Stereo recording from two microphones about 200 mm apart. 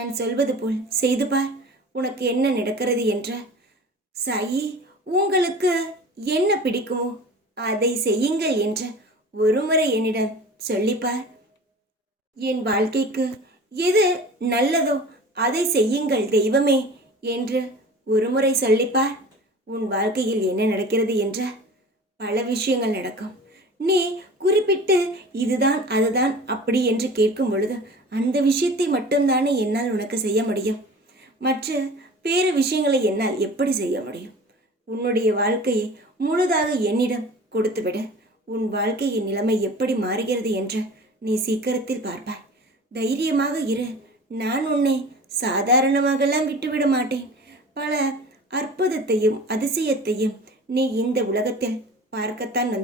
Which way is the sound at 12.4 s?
50° right (ahead or behind).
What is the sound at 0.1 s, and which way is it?
A woman's voice, 55° right (ahead or behind).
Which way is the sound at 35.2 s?
50° right (ahead or behind).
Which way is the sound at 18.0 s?
55° right (ahead or behind).